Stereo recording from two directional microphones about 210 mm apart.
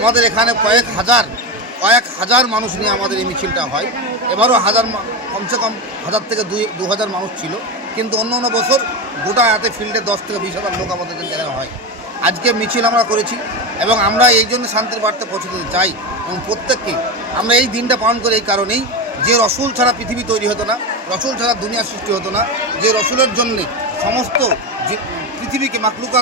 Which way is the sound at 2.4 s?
25° right (ahead or behind).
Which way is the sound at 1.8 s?
10° right (ahead or behind).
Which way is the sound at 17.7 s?
25° right (ahead or behind).